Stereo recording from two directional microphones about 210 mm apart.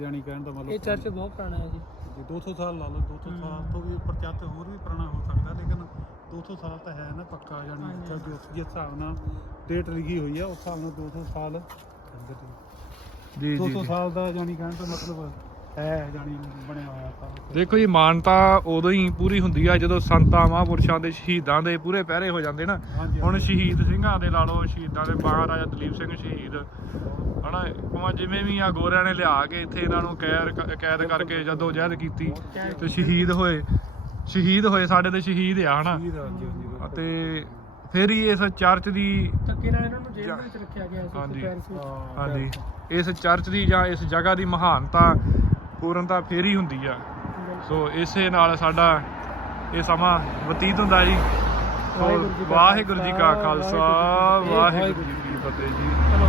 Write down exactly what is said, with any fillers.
ਜਾਨੀ ਕਹਿਣ ਦਾ ਮਤਲਬ ਇਹ ਚਰਚ ਬਹੁਤ ਪੁਰਾਣਾ ਹੈ ਜੀ ਜੀ ਦੋ ਸੌ ਸਾਲ ਲਾ ਲਓ ਦੋ ਸੌ ਸਾਲ ਤੋਂ ਵੀ ਉੱਪਰ ਜਾਂ ਤੇ ਹੋਰ ਵੀ ਪੁਰਾਣਾ ਹੋ ਸਕਦਾ ਲੇਕਿਨ ਦੋ ਸੌ ਸਾਲ ਤਾਂ ਹੈ ਨਾ ਪੱਕਾ ਜਾਨੀ ਜੋ ਜਿਸ ਹਿਸਾਬ ਨਾਲ ਡੇਟ ਲਿਖੀ ਹੋਈ ਆ ਉਸ ਹਿਸਾਬ ਨਾਲ ਦੋ ਸੌ ਸਾਲ ਜੀ ਦੋ ਸੌ ਸਾਲ ਦਾ ਜਾਨੀ ਕਹਿਣ ਦਾ ਮਤਲਬ ਹੈ ਜਾਨੀ ਬਣਿਆ ਹੋਇਆ ਤਾਂ ਦੇਖੋ ਜੀ ਮਾਨਤਾ ਉਦੋਂ ਹੀ ਪੂਰੀ ਹੁੰਦੀ ਆ ਜਦੋਂ ਸੰਤਾਂ ਮਹਾਂਪੁਰਸ਼ਾਂ ਦੇ ਸ਼ਹੀਦਾਂ ਦੇ ਪੂਰੇ ਪਹਿਰੇ ਹੋ ਜਾਂਦੇ ਨਾ ਹੁਣ ਸ਼ਹੀਦ ਸਿੰਘਾਂ ਦੇ ਲਾ ਲਓ ਸ਼ਹੀਦਾਂ ਦੇ ਮਹਾਰਾਜਾ ਦਲੀਪ ਸਿੰਘ ਸ਼ਹੀਦ ਹਨਾ ਭਾਵੇਂ ਜਿਵੇਂ ਵੀ ਆ ਗੋਰਿਆਂ ਨੇ ਲਿਆ ਕੇ ਇੱਥੇ ਇਹਨਾਂ ਨੂੰ ਕੈਦ ਕੈਦ ਕਰਕੇ ਜਦੋਂ ਜਹਿਦ ਕੀਤੀ ਤੇ ਸ਼ਹੀਦ ਹੋਏ ਸ਼ਹੀਦ ਹੋਏ ਸਾਡੇ ਤੇ ਸ਼ਹੀਦ ਆ ਹਨਾ ਤੇ ਫਿਰ ਹੀ ਇਸ ਚਰਚ ਦੀ ਧੱਕੇ ਨਾਲ ਇਹਨਾਂ ਨੂੰ ਜੇਲ੍ਹ ਵਿੱਚ ਰੱਖਿਆ ਗਿਆ ਸੀ ਹਾਂਜੀ ਹਾਂਜੀ ਇਸ ਚਰਚ ਦੀ ਜਾਂ ਇਸ ਜਗ੍ਹਾ ਦੀ ਮਹਾਨਤਾ ਪੂਰਨਤਾ ਫੇਰ ਹੀ ਹੁੰਦੀ ਆ ਸੋ ਇਸੇ ਨਾਲ ਸਾਡਾ ਇਹ ਸਮਾਂ ਬਤੀਤ ਹੁੰਦਾ ਜੀ ਵਾਹਿਗੁਰੂ ਜੀ ਕਾ ਖਾਲਸਾ ਵਾਹਿਗੁਰੂ ਜੀ ਕੀ ਫਤਿਹ ਜੀ।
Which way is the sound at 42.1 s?
10° left (ahead or behind).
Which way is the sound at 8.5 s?
50° left (ahead or behind).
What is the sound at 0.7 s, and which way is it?
Speech, 50° left (ahead or behind).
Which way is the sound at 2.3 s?
50° left (ahead or behind).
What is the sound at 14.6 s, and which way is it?
Speech, 15° left (ahead or behind).